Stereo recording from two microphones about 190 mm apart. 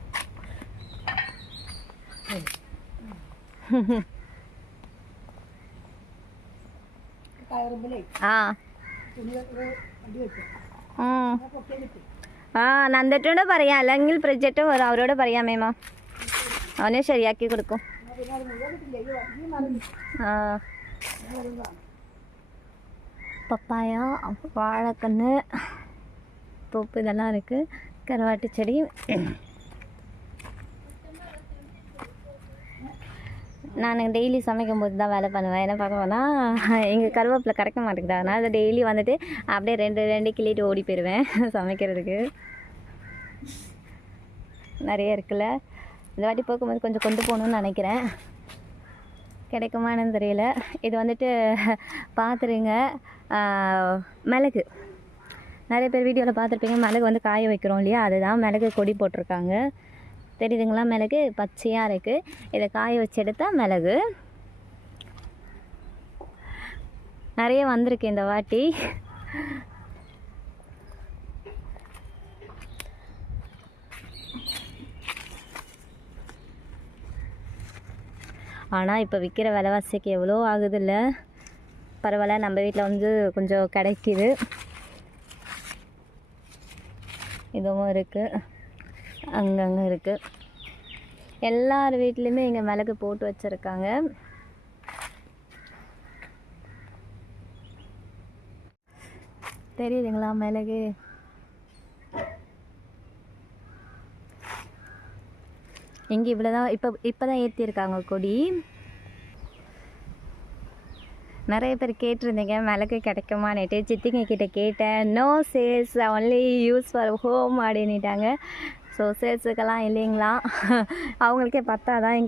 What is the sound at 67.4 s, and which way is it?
Speech, centre (ahead or behind).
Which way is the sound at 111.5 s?
5° left (ahead or behind).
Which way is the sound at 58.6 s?
Centre (ahead or behind).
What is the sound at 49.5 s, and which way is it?
Speech, 5° left (ahead or behind).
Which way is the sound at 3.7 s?
5° left (ahead or behind).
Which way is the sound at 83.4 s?
15° right (ahead or behind).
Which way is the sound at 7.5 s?
30° left (ahead or behind).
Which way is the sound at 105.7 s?
Centre (ahead or behind).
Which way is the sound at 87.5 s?
15° right (ahead or behind).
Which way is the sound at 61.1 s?
5° right (ahead or behind).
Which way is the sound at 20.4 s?
10° right (ahead or behind).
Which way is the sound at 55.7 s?
10° right (ahead or behind).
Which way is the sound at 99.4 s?
5° left (ahead or behind).